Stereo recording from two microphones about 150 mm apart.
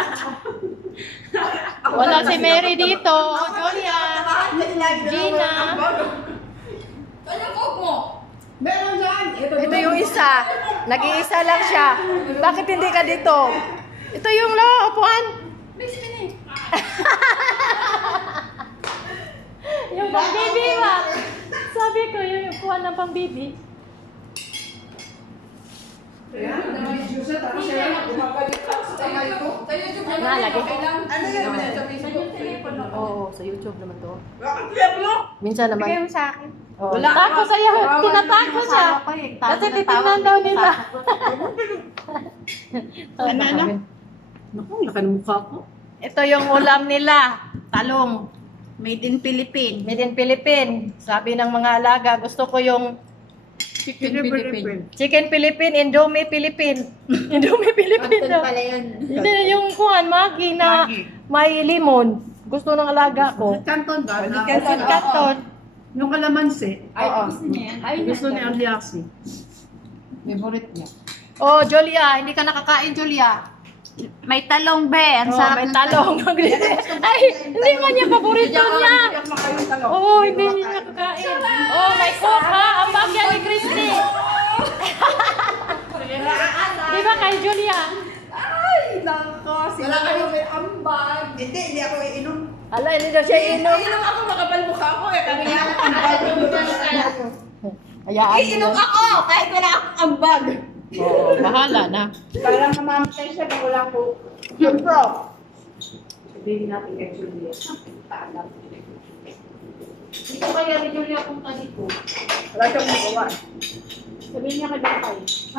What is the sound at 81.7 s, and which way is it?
Music, centre (ahead or behind).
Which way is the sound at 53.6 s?
20° left (ahead or behind).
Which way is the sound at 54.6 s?
5° right (ahead or behind).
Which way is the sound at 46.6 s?
Centre (ahead or behind).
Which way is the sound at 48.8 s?
20° left (ahead or behind).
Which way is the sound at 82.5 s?
Centre (ahead or behind).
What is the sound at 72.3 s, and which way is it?
A woman's voice, 15° left (ahead or behind).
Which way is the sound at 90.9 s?
25° right (ahead or behind).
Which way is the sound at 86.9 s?
10° right (ahead or behind).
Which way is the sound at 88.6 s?
25° right (ahead or behind).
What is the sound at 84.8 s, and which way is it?
Snicker, centre (ahead or behind).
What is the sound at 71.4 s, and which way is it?
Speech, 15° right (ahead or behind).